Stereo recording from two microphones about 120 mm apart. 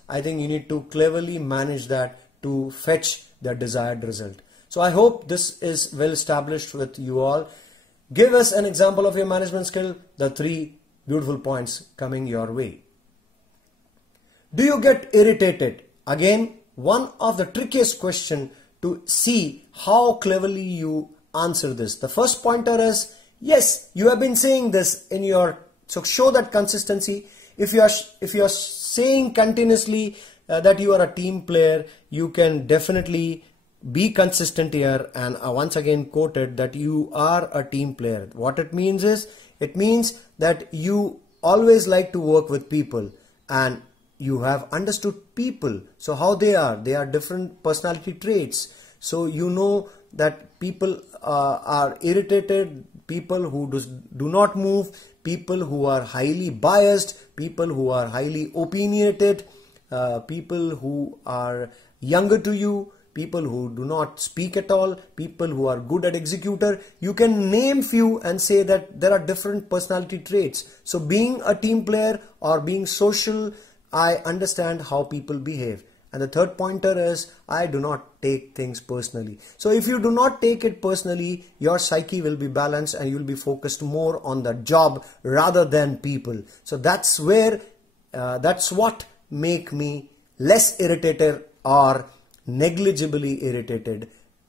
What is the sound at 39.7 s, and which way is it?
Speech, 30° left (ahead or behind).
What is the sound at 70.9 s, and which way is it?
Speech, 25° left (ahead or behind).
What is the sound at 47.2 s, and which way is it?
A man's voice, 30° left (ahead or behind).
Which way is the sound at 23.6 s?
30° left (ahead or behind).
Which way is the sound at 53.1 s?
25° left (ahead or behind).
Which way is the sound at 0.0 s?
35° left (ahead or behind).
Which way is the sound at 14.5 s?
30° left (ahead or behind).